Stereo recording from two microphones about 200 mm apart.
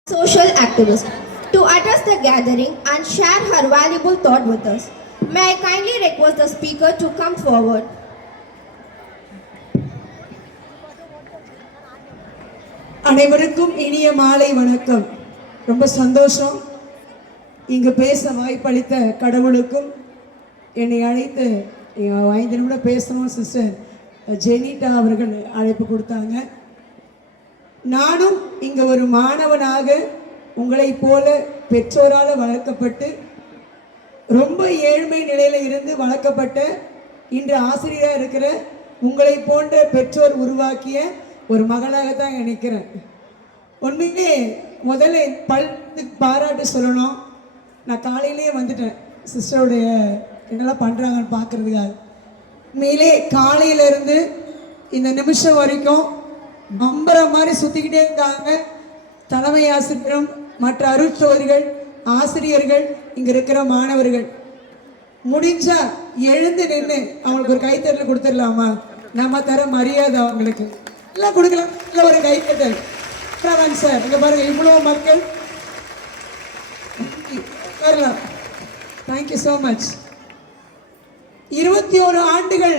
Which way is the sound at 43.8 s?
60° left (ahead or behind).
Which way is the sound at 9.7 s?
55° left (ahead or behind).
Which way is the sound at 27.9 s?
60° left (ahead or behind).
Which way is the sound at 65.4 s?
60° left (ahead or behind).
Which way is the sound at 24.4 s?
60° left (ahead or behind).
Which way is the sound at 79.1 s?
55° left (ahead or behind).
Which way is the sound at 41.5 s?
60° left (ahead or behind).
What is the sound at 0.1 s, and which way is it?
A woman's voice, 60° left (ahead or behind).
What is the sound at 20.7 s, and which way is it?
A woman's voice, 60° left (ahead or behind).